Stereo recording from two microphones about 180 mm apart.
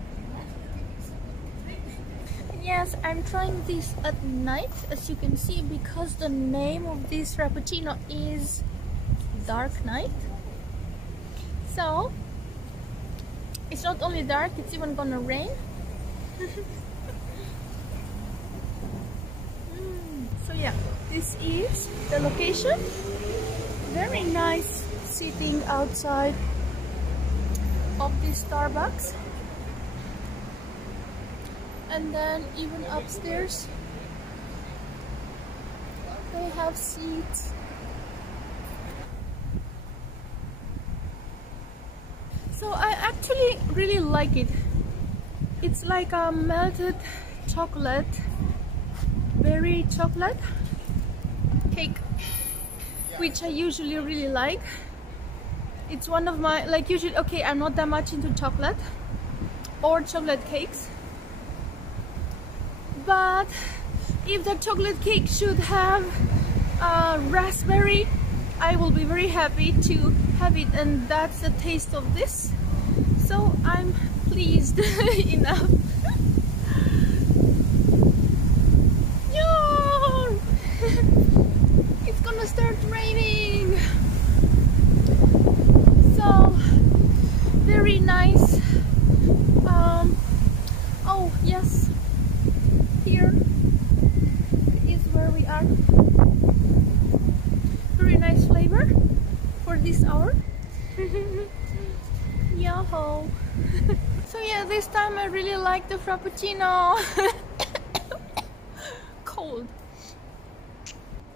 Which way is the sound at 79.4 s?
Centre (ahead or behind).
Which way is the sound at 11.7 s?
Centre (ahead or behind).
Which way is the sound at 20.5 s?
10° left (ahead or behind).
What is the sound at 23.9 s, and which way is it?
Speech, 5° left (ahead or behind).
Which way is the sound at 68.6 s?
10° right (ahead or behind).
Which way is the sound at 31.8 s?
25° right (ahead or behind).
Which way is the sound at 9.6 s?
5° right (ahead or behind).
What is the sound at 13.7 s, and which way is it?
A woman's voice, centre (ahead or behind).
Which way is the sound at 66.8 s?
10° right (ahead or behind).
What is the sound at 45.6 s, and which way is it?
A woman's voice, 10° right (ahead or behind).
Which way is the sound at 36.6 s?
20° right (ahead or behind).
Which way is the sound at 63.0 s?
5° right (ahead or behind).